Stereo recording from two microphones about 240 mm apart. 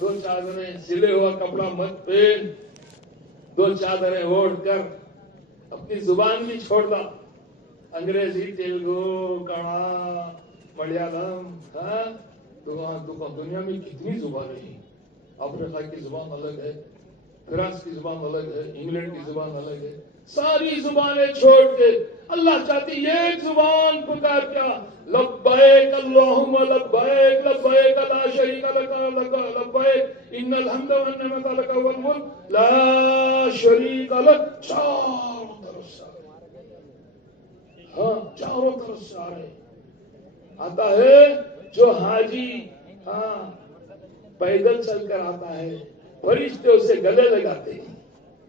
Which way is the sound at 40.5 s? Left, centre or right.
Left.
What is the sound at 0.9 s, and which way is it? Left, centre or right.
A man's voice, left.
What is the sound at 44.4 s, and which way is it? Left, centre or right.
A man's voice, left.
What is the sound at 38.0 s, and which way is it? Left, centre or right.
A man's voice, left.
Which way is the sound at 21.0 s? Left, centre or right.
Left.